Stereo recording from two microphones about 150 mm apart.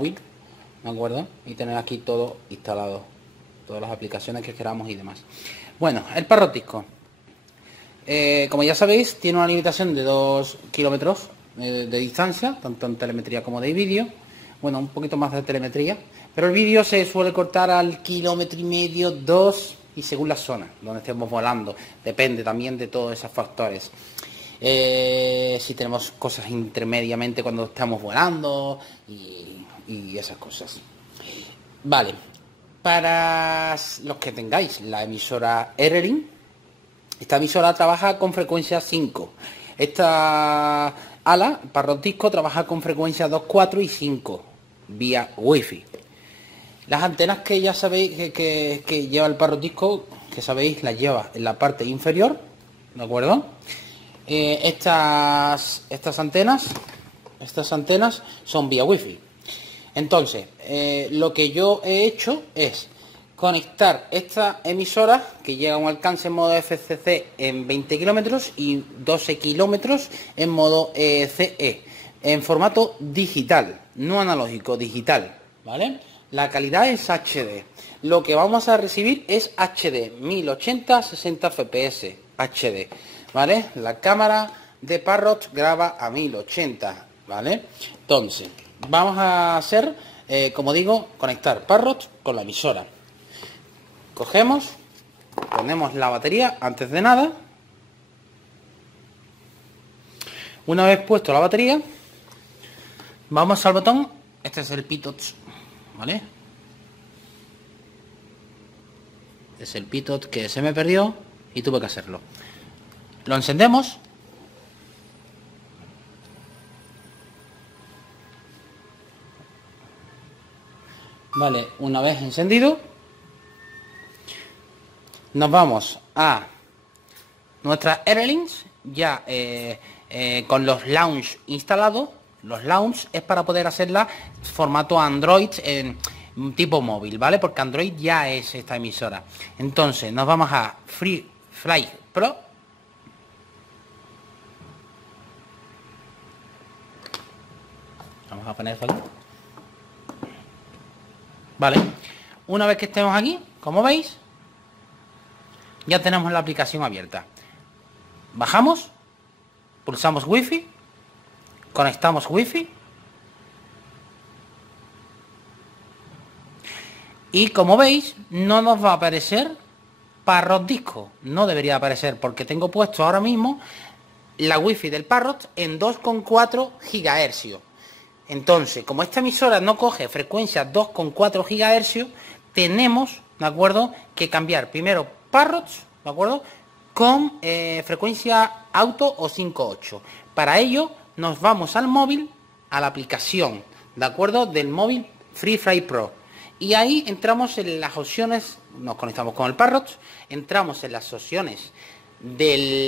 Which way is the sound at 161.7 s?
15° right (ahead or behind).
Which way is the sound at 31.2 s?
35° right (ahead or behind).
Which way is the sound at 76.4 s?
15° right (ahead or behind).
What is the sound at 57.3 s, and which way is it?
Speech, 30° right (ahead or behind).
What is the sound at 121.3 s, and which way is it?
Speech, 35° right (ahead or behind).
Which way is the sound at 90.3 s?
25° right (ahead or behind).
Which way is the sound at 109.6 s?
5° right (ahead or behind).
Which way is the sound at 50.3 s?
25° right (ahead or behind).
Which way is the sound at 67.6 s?
15° right (ahead or behind).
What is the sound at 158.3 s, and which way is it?
Speech, 10° right (ahead or behind).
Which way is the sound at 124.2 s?
10° right (ahead or behind).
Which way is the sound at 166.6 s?
15° right (ahead or behind).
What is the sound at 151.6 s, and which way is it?
A man's voice, 10° right (ahead or behind).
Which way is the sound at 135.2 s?
5° right (ahead or behind).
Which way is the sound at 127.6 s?
15° right (ahead or behind).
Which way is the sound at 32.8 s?
30° right (ahead or behind).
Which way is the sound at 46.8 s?
20° right (ahead or behind).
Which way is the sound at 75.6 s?
40° right (ahead or behind).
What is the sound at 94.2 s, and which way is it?
Speech, 30° right (ahead or behind).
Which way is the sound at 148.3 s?
15° left (ahead or behind).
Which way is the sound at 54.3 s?
40° right (ahead or behind).